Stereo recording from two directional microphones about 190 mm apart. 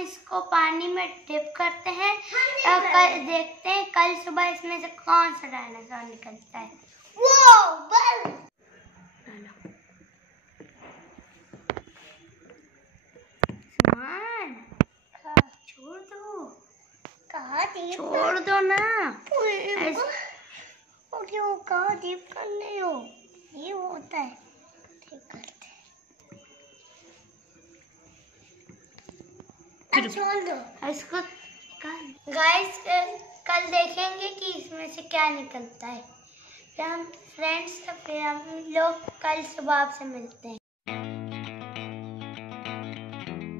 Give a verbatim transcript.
इसको पानी में डिप करते हैं और कल देखते हैं कल सुबह इसमें से कौन सा डायनासोर निकलता है। वो बल सुमान छोड़ दो, कहाँ छोड़ दो ना, और कहाँ डिप करने हो, ये होता है ठीक है। छोड़ दो इसको। गाइस कल देखेंगे कि इसमें से क्या निकलता है। फिर हम फ्रेंड्स फिर हम लोग कल सुबह आपसे मिलते हैं।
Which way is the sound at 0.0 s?
Centre (ahead or behind).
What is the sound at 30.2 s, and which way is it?
Speech, 55° right (ahead or behind).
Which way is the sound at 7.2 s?
35° right (ahead or behind).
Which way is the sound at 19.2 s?
50° right (ahead or behind).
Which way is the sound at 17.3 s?
25° right (ahead or behind).